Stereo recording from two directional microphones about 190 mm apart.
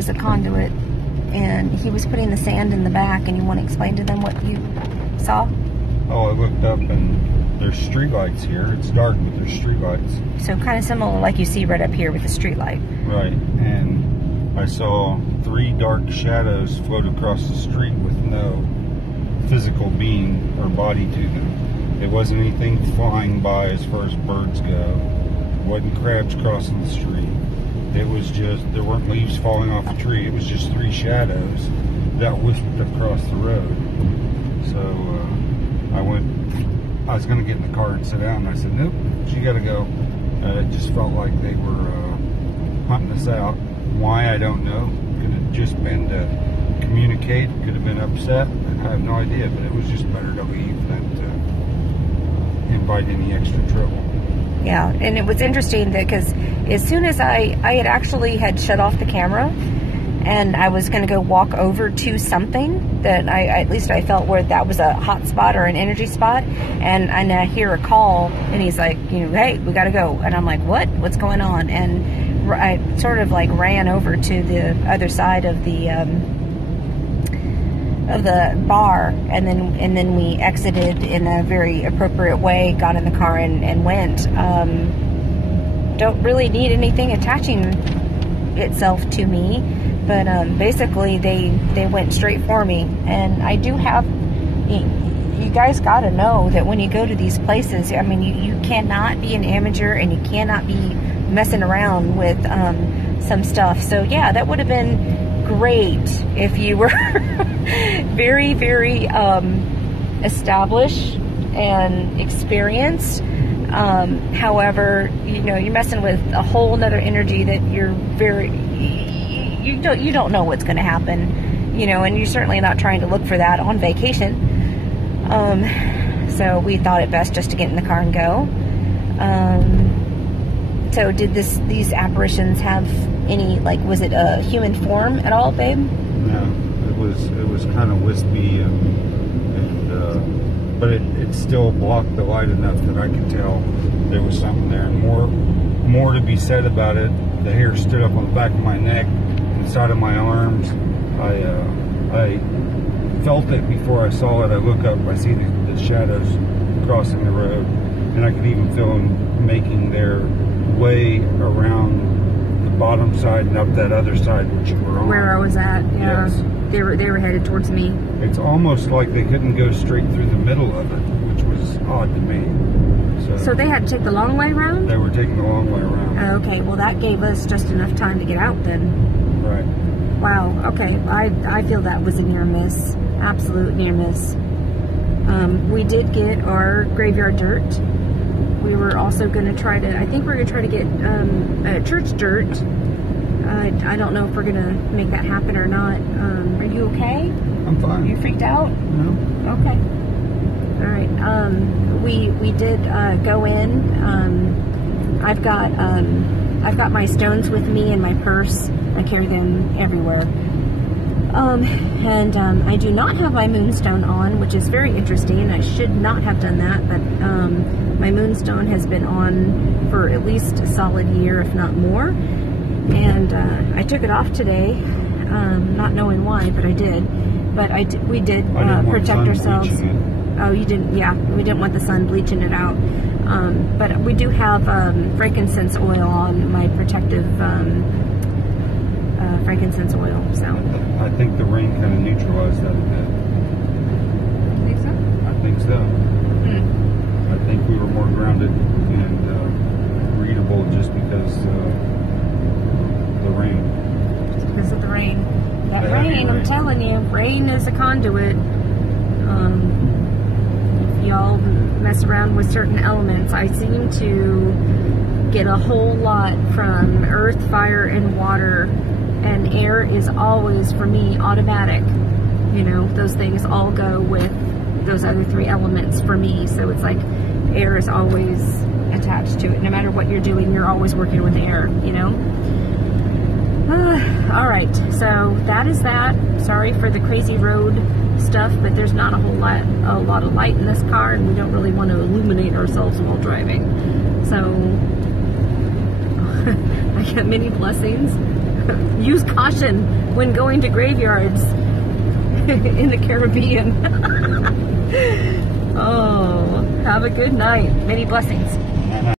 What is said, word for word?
It's a conduit, and he was putting the sand in the back, and you want to explain to them what you saw? Oh, I looked up and there's street lights here. It's dark, but there's street lights. So kind of similar like you see right up here with the street light. Right, and I saw three dark shadows float across the street with no physical being or body to them. It wasn't anything flying by as far as birds go. It wasn't crabs crossing the street. It was just, there weren't leaves falling off a tree. It was just three shadows that whisked across the road. So uh, I went, I was going to get in the car and sit down, and I said, nope, you got to go. Uh, it just felt like they were uh, hunting us out. Why, I don't know. Could have just been to communicate, could have been upset. I have no idea, but it was just better to leave than to invite any extra trouble. Yeah, and it was interesting that because as soon as I, I had actually had shut off the camera and I was going to go walk over to something that I, at least I felt where that was a hot spot or an energy spot, and, and I hear a call and he's like, you know, hey, we got to go. And I'm like, what? What's going on? And I sort of like ran over to the other side of the... Um, of the bar, and then and then we exited in a very appropriate way, got in the car and, and went. Um, don't really need anything attaching itself to me, but um, basically they they went straight for me. And I do have, you, you guys got to know that when you go to these places, I mean, you, you cannot be an amateur and you cannot be messing around with um, some stuff. So yeah, that would have been great if you were very, very um, established and experienced. Um, however, you know, you're messing with a whole nother energy that you're very, you don't, you don't know what's going to happen, you know, and you're certainly not trying to look for that on vacation. Um, so we thought it best just to get in the car and go. Um, so did this, these apparitions have any, like, was it a human form at all, babe? No, it was it was kind of wispy, and, and uh, but it, it still blocked the light enough that I could tell there was something there. And more more to be said about it. The hair stood up on the back of my neck, inside of my arms. I uh, I felt it before I saw it. I look up, I see the, the shadows crossing the road. and I could even feel them making their way around the bottom side and up that other side which you were on. Where I was at, yeah. Yes. They were, they were headed towards me. It's almost like they couldn't go straight through the middle of it, which was odd to me. So, so they had to take the long way around? They were taking the long way around. Uh, okay, well that gave us just enough time to get out then. Right. Wow, okay, I, I feel that was a near miss. Absolute near miss. Um, we did get our graveyard dirt. We were also going to try to, I think we're going to try to get um, uh, church dirt. Uh, I don't know if we're going to make that happen or not. Um, are you okay? I'm fine. Are you freaked out? No. Okay. All right. Um, we we did uh, go in. Um, I've got um, I've got my stones with me in my purse. I carry them everywhere. Um, and um, I do not have my moonstone on, which is very interesting. I should not have done that, but um, my moonstone has been on for at least a solid year, if not more. And uh, I took it off today, um, not knowing why, but I did. But I d we did uh, protect ourselves. Oh, you didn't? Yeah, we didn't want the sun bleaching it out. Um, but we do have um, frankincense oil on my protective um, uh, frankincense oil. So I think the rain kind of neutralized that a bit. You think so? I think so. Hmm. I think we were more grounded and uh, readable just because. Uh, The rain. Just because of the rain. That the rain, rain, I'm telling you, rain is a conduit. Um, if y'all mess around with certain elements, I seem to get a whole lot from earth, fire, and water. And air is always, for me, automatic. You know, those things all go with those other three elements for me. So it's like air is always attached to it. No matter what you're doing, you're always working with air, you know? Uh, all right, so that is that. Sorry for the crazy road stuff, but there's not a whole lot, a lot of light in this car, and we don't really want to illuminate ourselves while driving. So I get many blessings. Use caution when going to graveyards in the Caribbean. Oh, have a good night. Many blessings.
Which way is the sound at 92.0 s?
15° left (ahead or behind).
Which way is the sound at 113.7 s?
15° left (ahead or behind).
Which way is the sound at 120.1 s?
10° left (ahead or behind).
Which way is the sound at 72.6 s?
5° left (ahead or behind).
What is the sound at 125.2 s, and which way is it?
Speech, 15° left (ahead or behind).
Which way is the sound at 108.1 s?
10° left (ahead or behind).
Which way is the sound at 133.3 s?
25° left (ahead or behind).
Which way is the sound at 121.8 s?
10° left (ahead or behind).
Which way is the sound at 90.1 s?
10° left (ahead or behind).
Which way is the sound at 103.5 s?
5° left (ahead or behind).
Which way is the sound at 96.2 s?
Centre (ahead or behind).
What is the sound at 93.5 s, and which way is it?
Speech, 5° left (ahead or behind).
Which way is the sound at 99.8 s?
10° left (ahead or behind).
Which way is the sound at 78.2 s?
15° left (ahead or behind).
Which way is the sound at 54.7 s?
10° left (ahead or behind).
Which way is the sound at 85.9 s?
5° left (ahead or behind).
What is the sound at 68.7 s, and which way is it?
Speech, 10° left (ahead or behind).